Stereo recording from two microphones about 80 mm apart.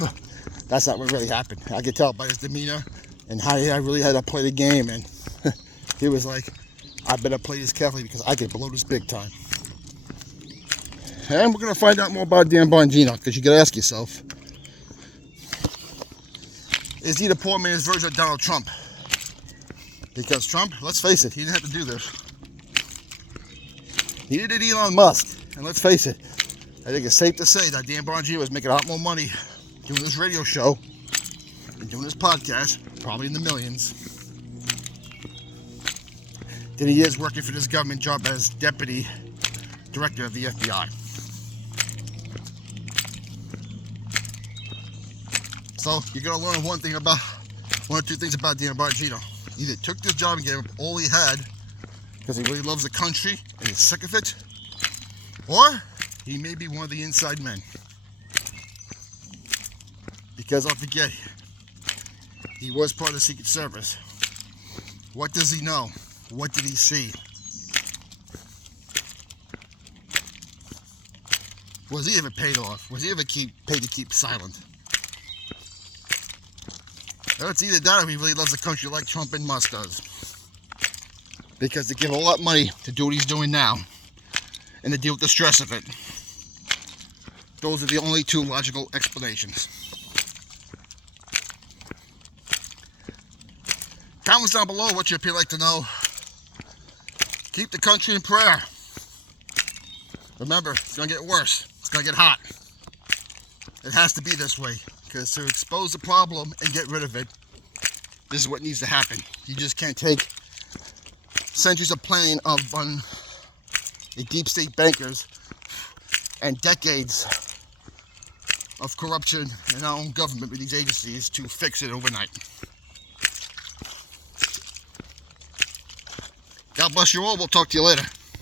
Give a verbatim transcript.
That's not what really happened. I could tell by his demeanor and how I really had to play the game. And he was like, I better play this carefully because I get below this big time. And we're going to find out more about Dan Bongino, because you got to ask yourself, is he the poor man's version of Donald Trump? Because Trump, let's face it, he didn't have to do this. Neither did Elon Musk. And let's face it, I think it's safe to say that Dan Bongino is making a lot more money doing this radio show and doing this podcast, probably in the millions, than he is working for this government job as deputy director of the F B I. So you're going to learn one thing about, one or two things about Dan Bongino. He either took this job and gave up all he had because he really loves the country and he's sick of it, or he may be one of the inside men. Because don't forget, he was part of the Secret Service. What does he know? What did he see? Was he ever paid off? Was he ever keep, paid to keep silent? Well, it's either that or he really loves the country like Trump and Musk does. Because they give a lot of money to do what he's doing now and to deal with the stress of it. Those are the only two logical explanations. Comments down below what you'd like to know. Keep the country in prayer. Remember, it's going to get worse. It's going to get hot. It has to be this way. Because to expose the problem and get rid of it, this is what needs to happen. You just can't take centuries of planning of um, a deep state bankers and decades of corruption in our own government with these agencies to fix it overnight. God bless you all. We'll talk to you later.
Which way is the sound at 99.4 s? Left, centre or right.
Left.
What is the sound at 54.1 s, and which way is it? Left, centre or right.
Speech, left.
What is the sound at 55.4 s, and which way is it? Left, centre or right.
Speech, left.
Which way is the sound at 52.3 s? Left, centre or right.
Left.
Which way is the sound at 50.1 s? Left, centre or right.
Left.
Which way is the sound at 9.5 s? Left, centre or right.
Left.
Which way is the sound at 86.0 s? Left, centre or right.
Centre.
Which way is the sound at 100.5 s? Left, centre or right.
Left.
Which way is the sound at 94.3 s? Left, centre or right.
Left.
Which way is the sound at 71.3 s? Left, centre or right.
Left.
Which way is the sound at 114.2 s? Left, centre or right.
Left.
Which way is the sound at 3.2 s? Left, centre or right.
Left.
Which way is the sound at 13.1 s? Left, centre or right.
Centre.